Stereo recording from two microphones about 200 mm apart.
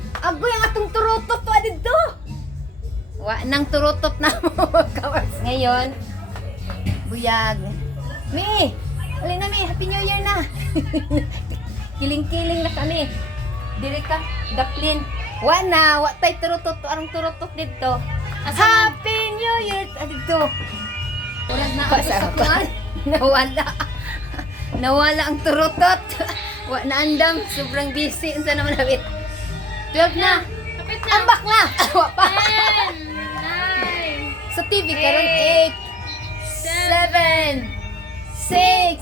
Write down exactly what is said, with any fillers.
Agoy ang atong turutot wa dito. Wa nang turutot na mo kawas. Ngayon, buyag. Mi, alin na mi, Happy New Year na. Kiling-kiling na kami. Diri ka, daplin. Wa na, wa tay turutot, arang turutot dito. Happy New Year dito. Urad na ako sa kuwan. Nawala. Nawala ang turutot. Wa na andam, sobrang busy unsa naman habit. twelve na. Kapit na. Ambak na. Wa pa. ten, nine. Sa T V karon eight, seven, six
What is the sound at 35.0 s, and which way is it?
Music, 45° left (ahead or behind).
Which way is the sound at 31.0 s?
5° left (ahead or behind).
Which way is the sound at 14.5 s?
10° right (ahead or behind).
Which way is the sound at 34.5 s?
20° left (ahead or behind).